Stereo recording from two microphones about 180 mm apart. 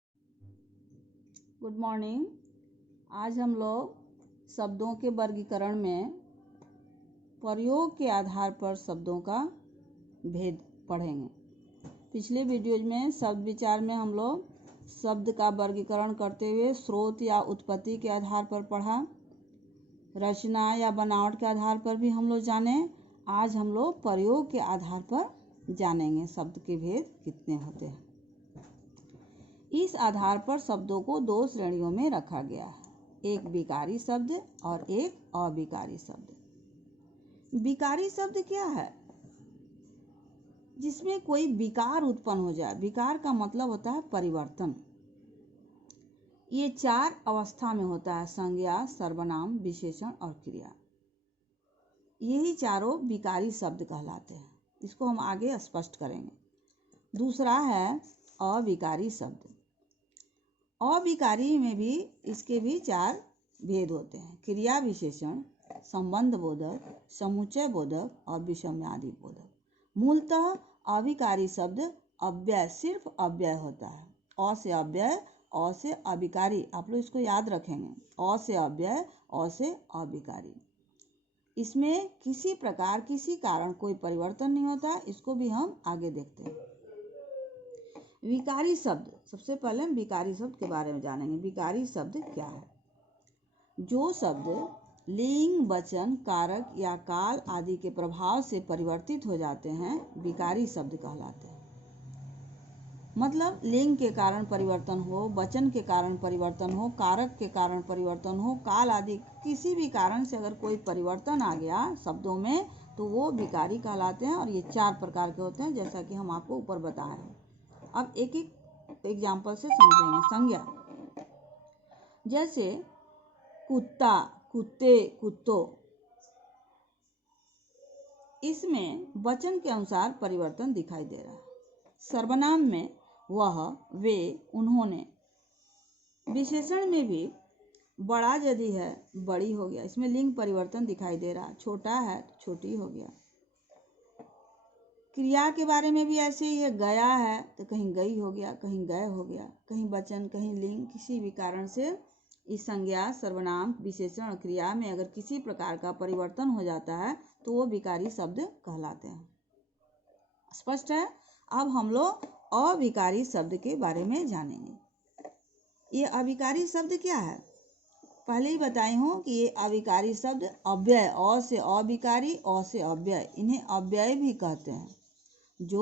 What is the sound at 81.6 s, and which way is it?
A woman's voice, 35° right (ahead or behind).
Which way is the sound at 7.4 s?
25° right (ahead or behind).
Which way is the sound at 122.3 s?
25° right (ahead or behind).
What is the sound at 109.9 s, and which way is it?
A woman's voice, 35° right (ahead or behind).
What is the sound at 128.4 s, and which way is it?
A woman's voice, 30° right (ahead or behind).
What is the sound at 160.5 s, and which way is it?
A woman's voice, 30° right (ahead or behind).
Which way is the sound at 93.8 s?
30° right (ahead or behind).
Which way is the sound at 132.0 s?
35° right (ahead or behind).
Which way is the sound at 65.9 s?
35° right (ahead or behind).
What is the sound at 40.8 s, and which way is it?
A woman's voice, 35° right (ahead or behind).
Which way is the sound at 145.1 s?
35° right (ahead or behind).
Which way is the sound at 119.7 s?
55° right (ahead or behind).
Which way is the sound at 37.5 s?
35° right (ahead or behind).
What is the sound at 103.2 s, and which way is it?
A woman's voice, 35° right (ahead or behind).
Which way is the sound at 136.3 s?
30° right (ahead or behind).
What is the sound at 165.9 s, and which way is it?
A woman's voice, 40° right (ahead or behind).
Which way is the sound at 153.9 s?
35° right (ahead or behind).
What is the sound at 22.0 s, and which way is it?
A woman's voice, 30° right (ahead or behind).